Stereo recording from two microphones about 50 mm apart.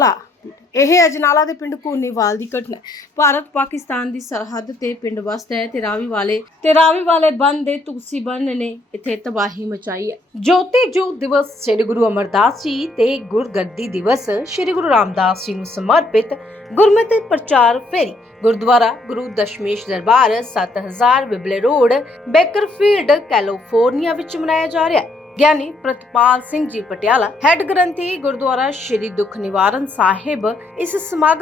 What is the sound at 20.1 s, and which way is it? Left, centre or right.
Speech, centre.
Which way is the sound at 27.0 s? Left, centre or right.
Right.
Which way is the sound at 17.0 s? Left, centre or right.
Right.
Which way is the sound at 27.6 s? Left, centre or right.
Right.